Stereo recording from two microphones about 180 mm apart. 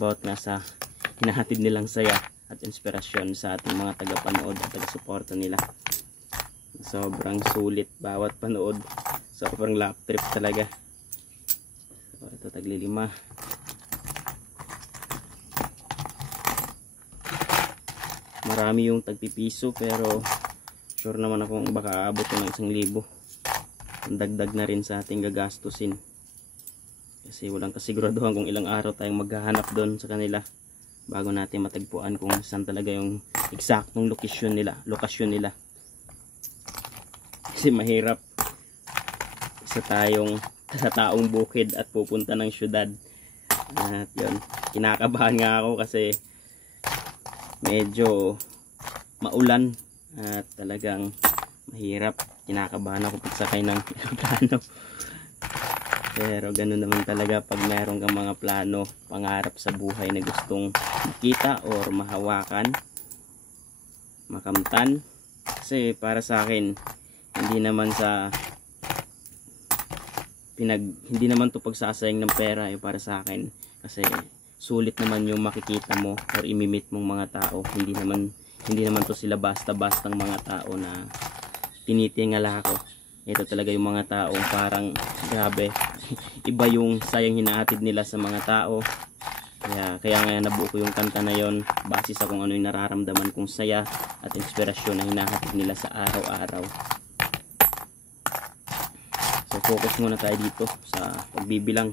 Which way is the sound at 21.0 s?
30° right (ahead or behind).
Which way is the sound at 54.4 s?
30° right (ahead or behind).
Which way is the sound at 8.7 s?
5° left (ahead or behind).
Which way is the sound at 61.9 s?
30° right (ahead or behind).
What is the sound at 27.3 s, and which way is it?
Speech, 30° right (ahead or behind).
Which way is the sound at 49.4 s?
30° right (ahead or behind).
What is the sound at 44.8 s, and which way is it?
Speech, 30° right (ahead or behind).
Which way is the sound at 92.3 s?
30° right (ahead or behind).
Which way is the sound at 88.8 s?
10° left (ahead or behind).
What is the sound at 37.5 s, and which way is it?
Speech, 25° right (ahead or behind).